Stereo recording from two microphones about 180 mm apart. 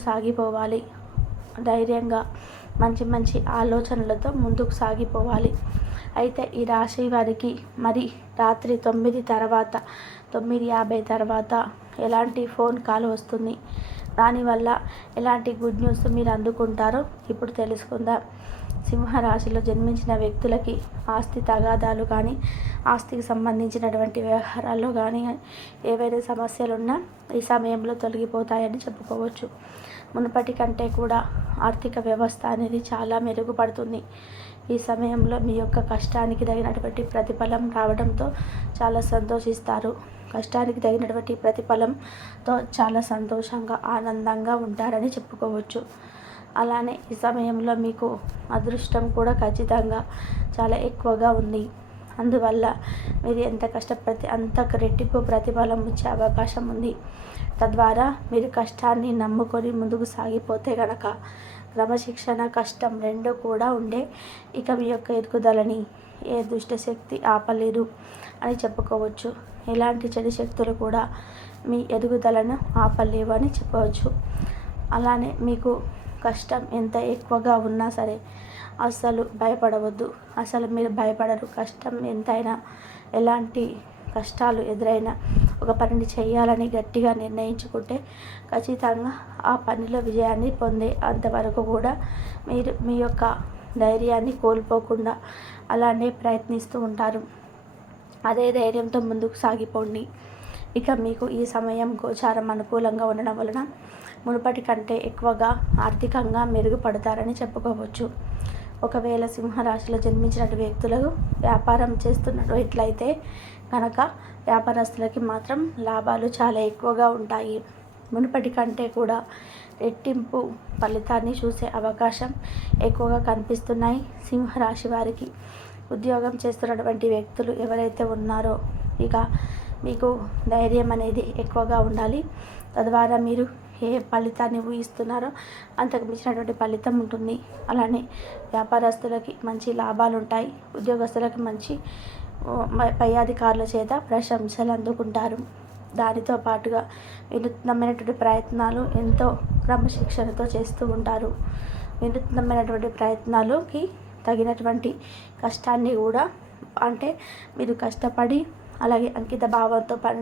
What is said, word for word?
సాగిపోవాలి. ధైర్యంగా మంచి మంచి ఆలోచనలతో ముందుకు సాగిపోవాలి. అయితే ఈ రాశి వారికి మరి రాత్రి తొమ్మిది తర్వాత తొమ్మిది యాభై తర్వాత ఎలాంటి ఫోన్ కాల్ వస్తుంది, దానివల్ల ఎలాంటి గుడ్ న్యూస్ మీరు అందుకుంటారో ఇప్పుడు తెలుసుకుందాం. సింహరాశిలో జన్మించిన వ్యక్తులకి ఆస్తి తగాదాలు కానీ, ఆస్తికి సంబంధించినటువంటి వ్యవహారాల్లో కానీ ఏవైనా సమస్యలున్నా ఈ సమయంలో తొలగిపోతాయని చెప్పుకోవచ్చు. మునుపటి కంటే కూడా ఆర్థిక వ్యవస్థ అనేది చాలా మెరుగుపడుతుంది. ఈ సమయంలో మీ యొక్క కష్టానికి తగినటువంటి ప్రతిఫలం రావడంతో చాలా సంతోషిస్తారు. కష్టానికి తగినటువంటి ప్రతిఫలంతో చాలా సంతోషంగా ఆనందంగా ఉంటారని చెప్పుకోవచ్చు. అలానే ఈ సమయంలో మీకు అదృష్టం కూడా ఖచ్చితంగా చాలా ఎక్కువగా ఉంది. అందువల్ల మీరు ఎంత కష్టపడితే అంత రెట్టింపు ప్రతిఫలం వచ్చే అవకాశం ఉంది. తద్వారా మీరు కష్టాన్ని నమ్ముకొని ముందుకు సాగిపోతే కనుక క్రమశిక్షణ, కష్టం రెండు కూడా ఉండే ఇక మీ యొక్క ఎదుగుదలని ఏ దుష్టశక్తి ఆపలేరు అని చెప్పుకోవచ్చు. ఎలాంటి చెడు శక్తులు కూడా మీ ఎదుగుదలను ఆపలేవు అని చెప్పవచ్చు. అలానే మీకు కష్టం ఎంత ఎక్కువగా ఉన్నా సరే అస్సలు భయపడవద్దు. అసలు మీరు భయపడరు. కష్టం ఎంతైనా, ఎలాంటి కష్టాలు ఎదురైనా ఒక పనిని చేయాలని గట్టిగా నిర్ణయించుకుంటే ఖచ్చితంగా ఆ పనిలో విజయాన్ని పొందే అంతవరకు కూడా మీరు మీ యొక్క ధైర్యాన్ని కోల్పోకుండా అలానే ప్రయత్నిస్తూ ఉంటారు. అదే ధైర్యంతో ముందుకు సాగిపోండి. ఇక మీకు ఈ సమయం గోచారం అనుకూలంగా ఉండడం వలన మునుపటి కంటే ఎక్కువగా ఆర్థికంగా మెరుగుపడతారని చెప్పుకోవచ్చు. ఒకవేళ సింహరాశిలో జన్మించిన వ్యక్తులకు వ్యాపారం చేస్తున్నట్లయితే కనుక వ్యాపారస్తులకి మాత్రం లాభాలు చాలా ఎక్కువగా ఉంటాయి. మునుపటి కంటే కూడా రెట్టింపు ఫలితాన్ని చూసే అవకాశం ఎక్కువగా కనిపిస్తున్నాయి సింహరాశి వారికి. ఉద్యోగం చేస్తున్నటువంటి వ్యక్తులు ఎవరైతే ఉన్నారో ఇక మీకు ధైర్యం అనేది ఎక్కువగా ఉండాలి. తద్వారా మీరు ఏ ఫలితాన్ని ఊహిస్తున్నారో అంతకు మించినటువంటి ఫలితం ఉంటుంది. అలానే వ్యాపారస్తులకి మంచి లాభాలు ఉంటాయి. ఉద్యోగస్తులకి మంచి పై అధికారుల చేత ప్రశంసలు అందుకుంటారు. దానితో పాటుగా వినూత్నమైనటువంటి ప్రయత్నాలు ఎంతో క్రమశిక్షణతో చేస్తూ ఉంటారు. వినూత్నమైనటువంటి ప్రయత్నాలకి తగినటువంటి కష్టాన్ని కూడా, అంటే మీరు కష్టపడి అలాగే అంకిత భావంతో పని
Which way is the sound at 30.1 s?
5° right (ahead or behind).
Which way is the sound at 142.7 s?
5° right (ahead or behind).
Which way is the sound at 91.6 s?
15° right (ahead or behind).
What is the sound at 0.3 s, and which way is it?
A woman's voice, 25° right (ahead or behind).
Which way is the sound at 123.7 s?
5° right (ahead or behind).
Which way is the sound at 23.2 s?
10° right (ahead or behind).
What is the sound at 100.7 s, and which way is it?
A woman's voice, 5° right (ahead or behind).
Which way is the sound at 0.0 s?
5° right (ahead or behind).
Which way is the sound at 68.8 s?
20° right (ahead or behind).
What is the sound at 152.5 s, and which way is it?
A woman's voice, 10° right (ahead or behind).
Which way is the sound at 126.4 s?
10° right (ahead or behind).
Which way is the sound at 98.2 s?
5° right (ahead or behind).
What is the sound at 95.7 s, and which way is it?
A woman's voice, 5° right (ahead or behind).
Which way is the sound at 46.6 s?
5° right (ahead or behind).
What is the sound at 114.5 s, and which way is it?
A woman's voice, 10° right (ahead or behind).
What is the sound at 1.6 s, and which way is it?
A woman's voice, 5° right (ahead or behind).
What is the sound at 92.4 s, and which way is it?
A woman's voice, 5° right (ahead or behind).